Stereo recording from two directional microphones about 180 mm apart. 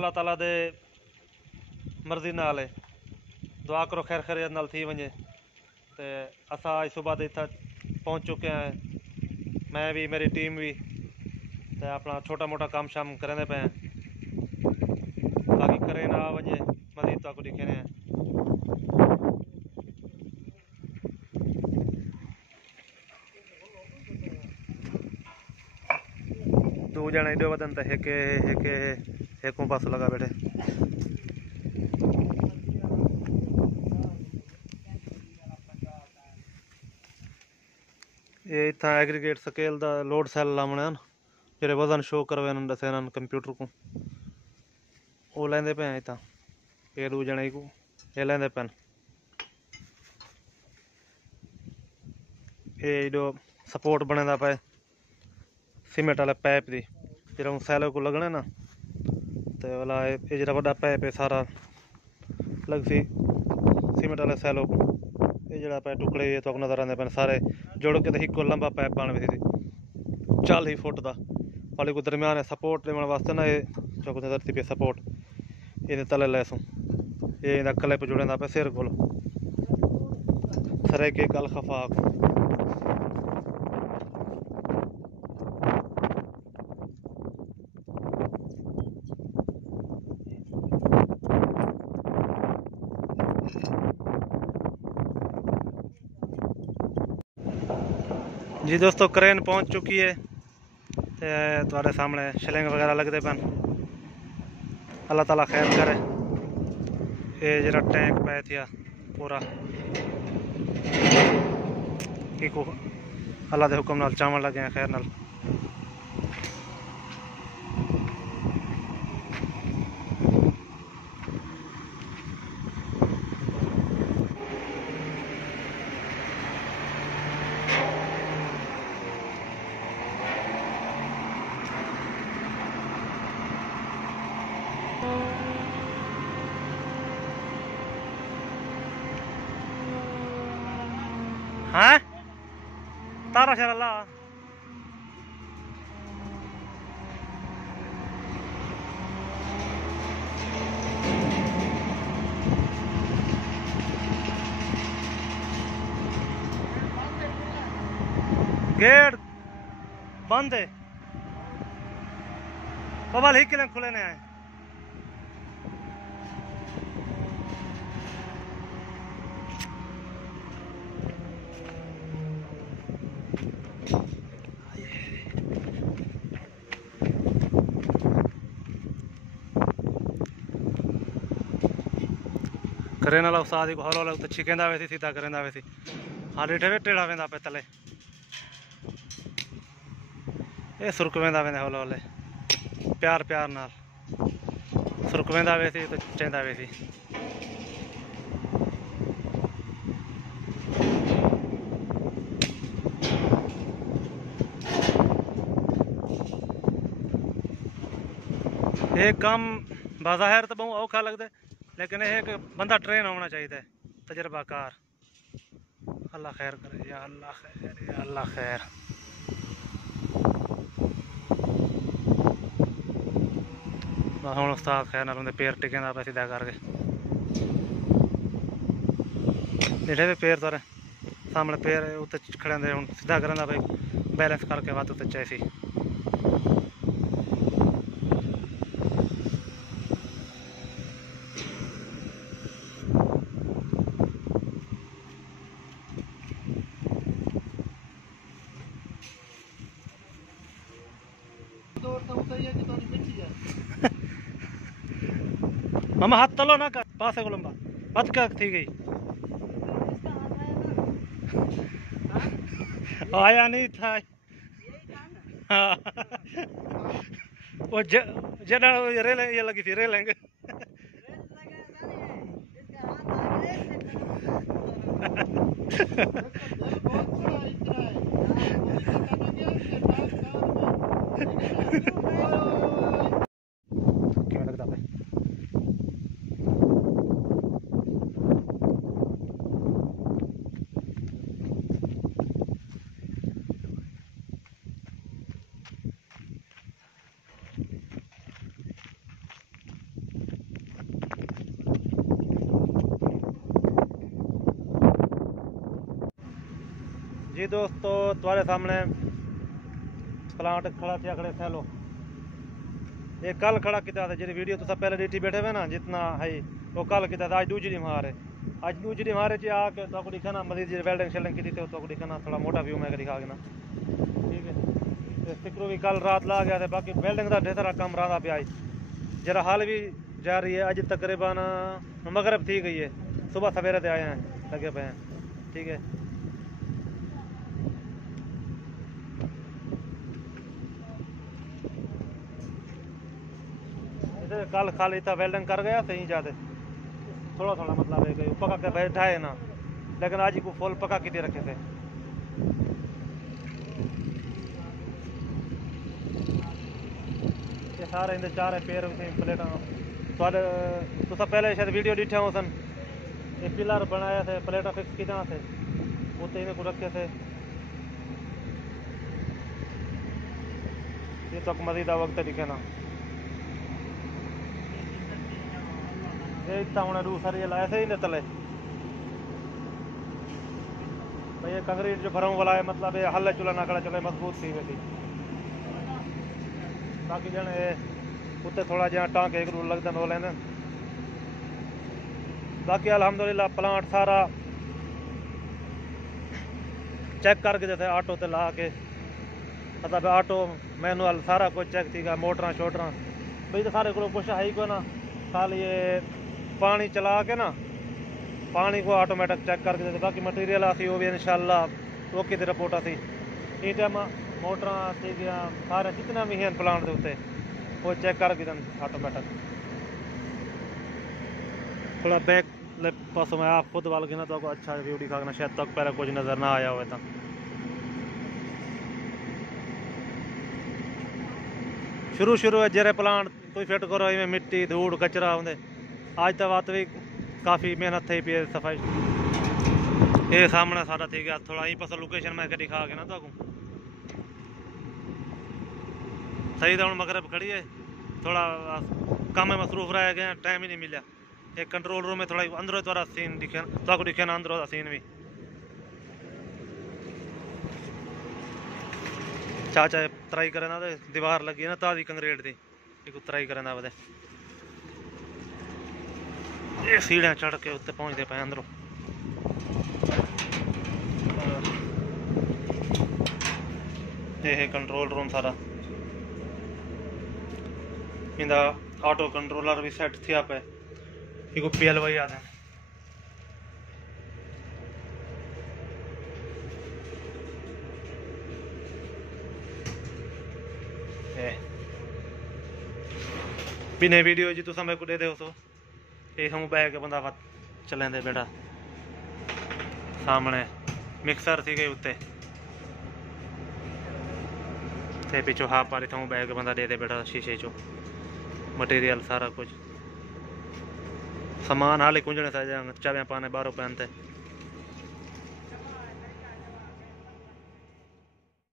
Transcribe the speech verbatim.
अल्लाह ताला दे मर्जी नाल है दुआ करो खैर खैरियत नाल थी वने। तो असां अज सुबह दे इत्थे पहुँच चुके हैं, मैं भी मेरी टीम भी, तो अपना छोटा मोटा काम शाम करेंदे पे हैं। बाकी करे ना वजे मजीद तो दिखे हैं। दो जना एडो वदन तो एक एक एकू पास लगा बैठे। ये इतना एग्रीगेट स्केल का लोड सैल लाने जो वजन शो करवे दसे कंप्यूटर को वो लेंदे पे इतना ये दो जने को ये लेंदे पे। ये जो सपोर्ट बने पे सीमेंट वाले पाइप की जो सैल को लगने ना, तो वाला ये जो बड़ा पाइप है सारा लग सी सीमेंट वाले सैलों को। ये जो पे टुकड़े ये तो नजर आते पे सारे जोड़ के एक लंबा पाइप पाने सी चाली फुट का वाले को दरम्यान है सपोर्ट देने वास्ते ना। ये जो धरती पे सपोर्ट ये तले लैसूँ ये इहदा क्लिप जुड़े पे सिर को सरे के गल खफा को। जी दोस्तों क्रेन पहुंच चुकी है, तुम्हारे सामने शलिंग वगैरह लगते पे। अल्लाह ताला खैर करे। ये जरा टैंक पे थिया पूरा को अल्लाह के हुक्म नाल चावल लगे हैं खैर नाल। हाँ तारा शारा ला गेट बंद है बाबा ही किले खुले ने आए। करें वाला उस्ताद को हौला हौला उत्ते छिकेंदा वैसी सीधा करेंदा वैसी हाँ डिठे टेढ़ा वेंदा पे तले ये सुरक वेंदा वेंदा हौले हौले प्यार प्यार नाल सुरक वेंदा वैसी तो चेंदा वैसी। ये काम बाज़ाहिर तो बहुत औखा लगता है, लेकिन एक बंदा ट्रेन होना चाहिए तजर्बाकार। अल्लाह खैर करे या अल्लाह खैर या अल्लाह खैर। हम उस्ताद खैर ना बंदे पैर टिके ना सीधा करके जेठे भी पैर तारे सामने पैर उत्ते खड़े होंगे हूँ सीधा करें भाई बैलेंस करके बात उत्ते चाहिए। मामा हाथ तलो ना कर पास है लंबा बच का थी गई आया नहीं था। वो जना रेल ये लगी थी रेल लेंगे क्या लगता है जी दोस्तों, तुम्हारे सामने प्लांट खड़ा किया खड़े थे लो ये कल खड़ा किया था जी वीडियो तो पहले डीटी बैठे हुए ना जितना है वो कल किया था। आज दूसरी मारे आज दूसरी मारे चे आके तो दिखाना मजीद जी वेल्डिंग शेल्डिंग की थी तो दिखाना थोड़ा मोटा व्यू में दिखा के ना ठीक है। फिक्रो भी कल रात ला गया था बाकी वेल्डिंग का ढेर सारा कम रहा पे आई जरा हाल भी जा रही है। आज तकरीबन मगरब थी गई है सुबह सवेरे से आए हैं लगे पे हैं ठीक है। कल खाली था वेल्डिंग कर गया सही जाते थोड़ा थोड़ा मतलब है पका के बैठा है ना लेकिन आज को फुल पका के दे रखे थे। ये सारे इंदे चार पैर प्लेटा थोड़े तो सब पहले शायद वीडियो डिठे हो सन ये पिलर बनाया थे प्लेटा फिक्स की थे वो तो इन्हें को रखे थे। ये तो मजीद वक्त दिखे ना ये इतना होना दूसरा ये लाया ही नहीं तले भाई ये कंक्रीट जो भरम वाला है मतलब ये हल्ला चूल्हा ना खड़ा चले मजबूत थी वैसी बाकी जन उत्ते थोड़ा जहाँ टाँक एक रू लगता हो लेने बाकी अल्हम्दुलिल्लाह प्लांट सारा चेक करके जैसे ऑटो ते ला के मतलब ऑटो मैनुअल सारा कुछ चेक थी मोटरा शोटरा भाई तो सारे को कुछ है ही को ना खाली ये पानी चला के ना पानी को ऑटोमेटिक चेक करके देते बाकी मटीरियल आती वो भी इंशाल्लाह वो की रिपोर्ट आती ये टाइम मोटर थी गया सारे जितना भी हैं प्लांट के उत्ते वो चेक करके दें ऑटोमेटिक। थोड़ा बैक पासों में आप खुद वाल के ना तो अच्छा व्यू दिखा शायद तक पहले कुछ नज़र ना आया हुआ था। शुरू शुरू जरे प्लांट कोई फिट करो इवें मिट्टी धूड़ कचरा होंगे आज तो बात भी काफ़ी मेहनत थी पी सफाई ये सामने सारा थी गया थोड़ा ही पास लोकेशन में दिखा के ना तो सही तो हम मगरब खड़ी है थोड़ा काम में मसरूफ रह गए टाइम ही नहीं मिला। एक कंट्रोल रूम में थोड़ा अंदरों थोड़ा सीन दिखे तो दिखे ना अंदरों सीन भी चाचा तराई करे ना तो दीवार लगी ना ताजी कंक्रीट थी एक तराई करे ना बदे ये सीढ़ियाँ चढ़ के उत्ते पहुँचते पे अंदरों ये है कंट्रोल रूम सारा इंदा ऑटो कंट्रोलर भी सेट थी पे इको पी एल वाई आते हैं बिने वीडियो जी तुम समय को दे दो तो ये हम बैग बंदा चलें दे बेटा सामने मिक्सर थी गई उत्ते ते पिछो हाफ पारी था बैग बंदा दे दे बेटा शीशे चो मटेरियल सारा कुछ सामान हाल ही कुंजने था चाबियां पाने बाहरों पहनते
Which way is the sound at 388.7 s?
10° left (ahead or behind).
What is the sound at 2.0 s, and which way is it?
A man's voice, centre (ahead or behind).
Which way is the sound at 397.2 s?
5° right (ahead or behind).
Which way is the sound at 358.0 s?
5° right (ahead or behind).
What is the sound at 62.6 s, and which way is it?
Speech, 10° right (ahead or behind).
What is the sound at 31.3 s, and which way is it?
Boat, 25° left (ahead or behind).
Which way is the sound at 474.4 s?
Centre (ahead or behind).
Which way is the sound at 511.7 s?
15° left (ahead or behind).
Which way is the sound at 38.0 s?
10° left (ahead or behind).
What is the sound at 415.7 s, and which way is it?
Speech, 5° right (ahead or behind).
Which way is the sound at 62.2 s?
5° right (ahead or behind).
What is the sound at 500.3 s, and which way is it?
Speech, 5° left (ahead or behind).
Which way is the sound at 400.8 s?
5° left (ahead or behind).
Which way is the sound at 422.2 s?
75° right (ahead or behind).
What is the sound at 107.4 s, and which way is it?
Speech, 5° left (ahead or behind).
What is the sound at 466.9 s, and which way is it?
A man's voice, centre (ahead or behind).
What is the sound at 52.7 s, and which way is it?
Speech, 5° left (ahead or behind).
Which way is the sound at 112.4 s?
5° left (ahead or behind).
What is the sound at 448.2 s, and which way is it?
A man's voice, centre (ahead or behind).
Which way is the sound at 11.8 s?
Centre (ahead or behind).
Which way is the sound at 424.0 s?
25° right (ahead or behind).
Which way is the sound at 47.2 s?
Centre (ahead or behind).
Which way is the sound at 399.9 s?
5° left (ahead or behind).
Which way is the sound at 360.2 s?
5° right (ahead or behind).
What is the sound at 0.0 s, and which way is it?
A man's voice, centre (ahead or behind).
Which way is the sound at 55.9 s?
5° right (ahead or behind).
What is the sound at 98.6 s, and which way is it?
Speech, centre (ahead or behind).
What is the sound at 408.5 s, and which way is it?
Speech, centre (ahead or behind).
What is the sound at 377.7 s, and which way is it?
Speech, 5° right (ahead or behind).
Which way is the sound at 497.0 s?
20° left (ahead or behind).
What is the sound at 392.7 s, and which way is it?
Speech, centre (ahead or behind).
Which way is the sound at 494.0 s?
5° left (ahead or behind).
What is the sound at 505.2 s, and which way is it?
Speech, 15° left (ahead or behind).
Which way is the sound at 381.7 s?
5° right (ahead or behind).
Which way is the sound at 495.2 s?
5° left (ahead or behind).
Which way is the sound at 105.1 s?
15° left (ahead or behind).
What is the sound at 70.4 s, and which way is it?
Speech, centre (ahead or behind).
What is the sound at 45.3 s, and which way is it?
Speech, 10° left (ahead or behind).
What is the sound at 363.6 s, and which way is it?
Speech, 5° left (ahead or behind).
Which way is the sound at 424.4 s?
15° right (ahead or behind).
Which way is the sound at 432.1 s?
Centre (ahead or behind).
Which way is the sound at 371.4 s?
5° left (ahead or behind).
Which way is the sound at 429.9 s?
50° left (ahead or behind).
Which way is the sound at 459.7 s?
20° left (ahead or behind).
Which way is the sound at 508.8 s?
10° left (ahead or behind).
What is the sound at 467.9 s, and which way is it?
Speech, 20° left (ahead or behind).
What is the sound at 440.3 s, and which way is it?
Speech, 10° left (ahead or behind).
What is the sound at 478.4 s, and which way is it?
A man's voice, centre (ahead or behind).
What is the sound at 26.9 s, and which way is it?
Speech, 10° left (ahead or behind).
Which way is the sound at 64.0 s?
5° left (ahead or behind).